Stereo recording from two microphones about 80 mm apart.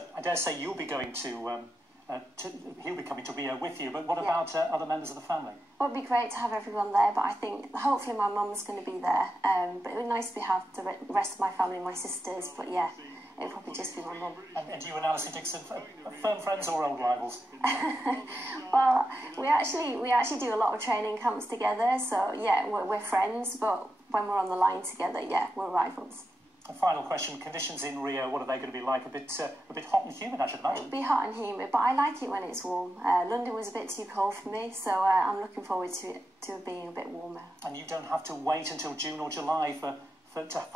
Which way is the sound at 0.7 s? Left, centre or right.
Right.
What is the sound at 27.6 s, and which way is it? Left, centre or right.
A woman's voice, right.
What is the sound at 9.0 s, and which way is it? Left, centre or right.
Speech, right.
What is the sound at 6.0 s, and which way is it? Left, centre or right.
Speech, right.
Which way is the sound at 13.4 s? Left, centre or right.
Right.